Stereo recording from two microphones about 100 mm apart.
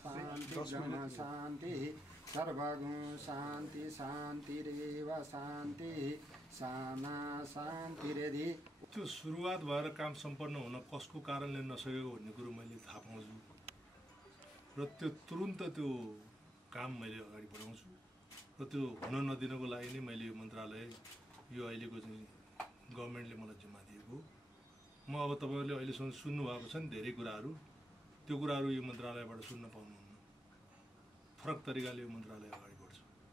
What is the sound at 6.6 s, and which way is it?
Mantra, 35° right (ahead or behind).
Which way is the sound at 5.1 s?
30° right (ahead or behind).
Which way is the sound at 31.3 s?
Centre (ahead or behind).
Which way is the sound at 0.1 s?
35° right (ahead or behind).